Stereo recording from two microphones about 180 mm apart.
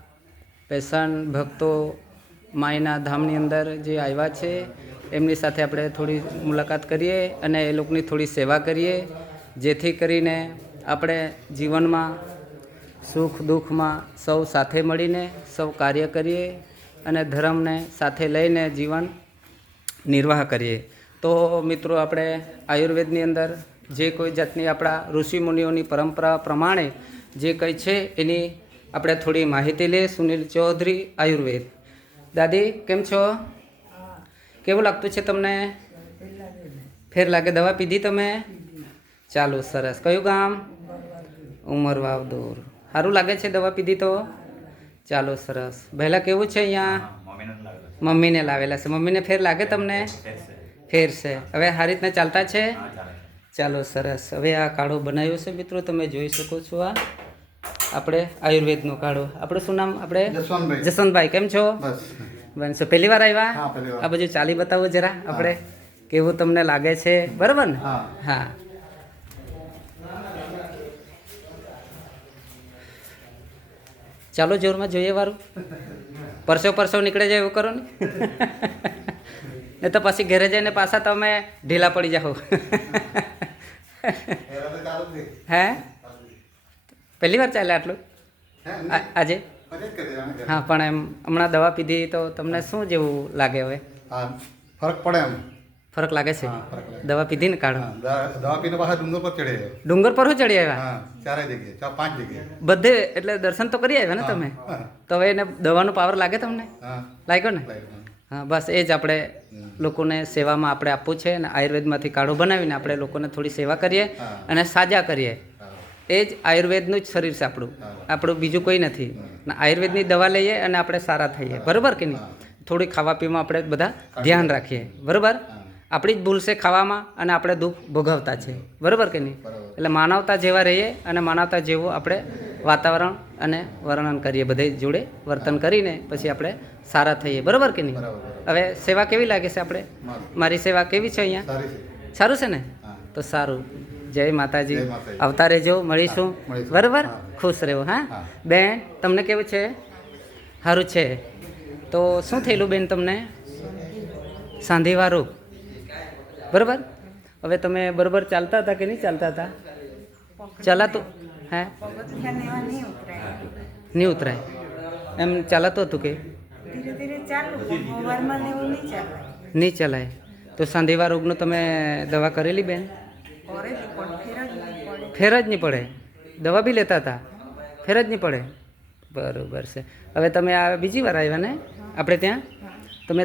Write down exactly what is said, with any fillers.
Patient ભક્તો માયના ધામની અંદર જે આવ્યા છે એમની સાથે આપણે થોડી મુલાકાત કરીએ અને એ લોકોની થોડી સેવા કરીએ, જેથી કરીને આપણે જીવનમાં સુખ દુઃખમાં સૌ સાથે મળીને સૌ કાર્ય કરીએ અને ધર્મને સાથે લઈને જીવન નિર્વાહ કરીએ. તો મિત્રો, આપણે આયુર્વેદની અંદર જે કોઈ જાતની આપણા ઋષિમુનિઓની પરંપરા પ્રમાણે જે કંઈ છે એની આપણે થોડી માહિતી લઈએ. સુનિલ ચૌધરી, આયુર્વેદ. દાદી કેમ છો? કેવું લાગતું છે તમને? ફેર લાગે? દવા પીધી તમે? ચાલો, સરસ. કયું ગામ? ઉમરવાવ દૂર. સારું લાગે છે દવા પીધી તો? ચાલો, સરસ. પહેલાં કેવું છે અહીંયા? મમ્મીને લાવેલા છે. મમ્મીને ફેર લાગે તમને? ફેર છે. હવે સારી રીતના ચાલતા છે? ચાલો, સરસ. હવે આ કાઢો બનાવ્યો છે મિત્રો, તમે જોઈ શકો છો. આ આપણે આયુર્વેદનો કાઢો. આપણું શું નામ? આપણે જસવંતભાઈ. કેમ છો? બનશો. પહેલી વાર આવ્યા? આ બધું ચાલી બતાવો જરા આપણે, કેવું તમને લાગે છે. બરાબર ને? હા. ચાલો જોરમાં જોઈએ વારું. પરસો પરસો નીકળે જાય એવું કરો ને, ને તો પછી ઘરે જઈને પાછા તમે ઢીલા પડી જાઓ. હે, પહેલી વાર ચાલે આટલું આજે? હા, પણ એમ હમણાં દવા પીધી તો તમને શું જેવું લાગે? હવે ફરક પડે? એમ ફરક લાગે છે? દવા પીધી ને કાઢો? દવા પીને પાછા ડુંગર પર ચડી આવ્યા. ડુંગર પર ચડી આવ્યા? ચારે જગ્યાએ, ચાર પાંચ જગ્યાએ બધે. એટલે દર્શન તો કરી આવ્યા ને તમે? તો હવે એને દવાનો પાવર લાગે તમને? લાગ્યો ને? હા, બસ એ જ આપણે લોકોને સેવામાં આપણે આપવું છે. અને આયુર્વેદમાંથી કાઢો બનાવીને આપણે લોકોને થોડી સેવા કરીએ અને સાજા કરીએ. એ જ આયુર્વેદનું જ શરીર છે આપણું, આપણું બીજું કોઈ નથી. આયુર્વેદની દવા લઈએ અને આપણે સારા થઈએ. બરાબર કે નહીં? થોડી ખાવા પીવામાં આપણે બધા ધ્યાન રાખીએ. બરાબર? આપણી જ ભૂલ છે ખાવામાં અને આપણે દુઃખ ભોગવતા છે. બરાબર કે નહીં? એટલે માનવતા જેવા રહીએ અને માનવતા જેવું આપણે વાતાવરણ અને વર્ણન કરીએ, બધે જોડે વર્તન કરીને પછી આપણે સારા થઈએ. બરાબર કે નહીં? હવે સેવા કેવી લાગે છે? આપણે મારી સેવા કેવી છે અહીંયા? સારું છે ને? તો સારું. જય માતાજી. આવતા રહેજો, મળીશું. બરાબર? ખુશ રહેવો. હા બેન, તમને કેવું છે? સારું છે. તો શું થયેલું બેન તમને? સાંધીવાળું. બરાબર? હવે તમે બરાબર ચાલતા હતા કે નહીં ચાલતા હતા? ચાલાતું? હે, નહીં ઉતરાય એમ ચાલાતું હતું કે નહીં ચલાય? તો સાંધીવા રોગનું તમે દવા કરેલી બેન? ફેર જ નહીં પડે. દવા બી લેતા હતા, ફેર જ નહીં પડે. બરાબર છે. હવે તમે આ બીજી વાર આવ્યા ને આપણે ત્યાં? તમે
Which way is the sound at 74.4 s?
5° left (ahead or behind).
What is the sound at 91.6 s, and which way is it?
A man's voice, 10° left (ahead or behind).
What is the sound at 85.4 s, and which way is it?
Speech, 5° left (ahead or behind).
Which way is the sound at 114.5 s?
5° left (ahead or behind).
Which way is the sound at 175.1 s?
5° left (ahead or behind).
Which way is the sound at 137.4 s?
5° left (ahead or behind).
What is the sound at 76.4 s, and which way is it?
Speech, 5° left (ahead or behind).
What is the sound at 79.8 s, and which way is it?
Speech, centre (ahead or behind).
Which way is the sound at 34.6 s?
5° left (ahead or behind).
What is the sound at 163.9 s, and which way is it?
A man's voice, 5° left (ahead or behind).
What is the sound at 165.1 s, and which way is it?
A man's voice, 25° left (ahead or behind).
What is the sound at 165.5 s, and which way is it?
Speech, 5° left (ahead or behind).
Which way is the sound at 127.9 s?
20° left (ahead or behind).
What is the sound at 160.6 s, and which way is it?
Speech, 5° left (ahead or behind).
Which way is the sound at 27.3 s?
Centre (ahead or behind).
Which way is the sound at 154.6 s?
5° left (ahead or behind).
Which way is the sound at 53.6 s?
15° left (ahead or behind).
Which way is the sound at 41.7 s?
10° left (ahead or behind).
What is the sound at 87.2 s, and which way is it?
Speech, 5° left (ahead or behind).